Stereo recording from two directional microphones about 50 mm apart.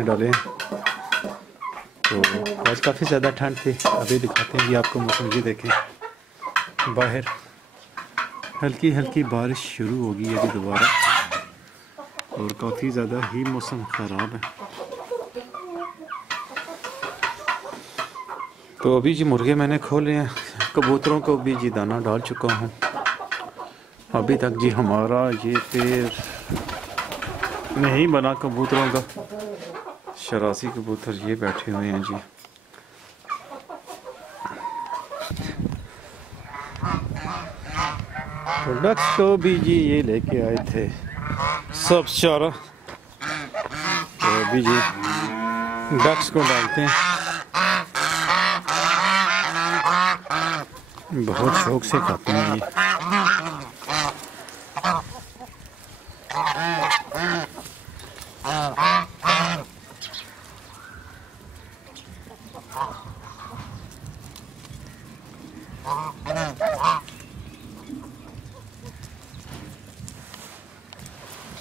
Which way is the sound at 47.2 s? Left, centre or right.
Centre.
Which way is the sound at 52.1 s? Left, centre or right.
Right.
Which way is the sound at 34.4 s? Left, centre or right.
Centre.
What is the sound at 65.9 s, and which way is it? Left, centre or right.
Goose, centre.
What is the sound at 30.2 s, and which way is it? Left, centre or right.
Speech, centre.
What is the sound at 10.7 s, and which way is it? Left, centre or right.
Chicken, centre.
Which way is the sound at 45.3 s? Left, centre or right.
Left.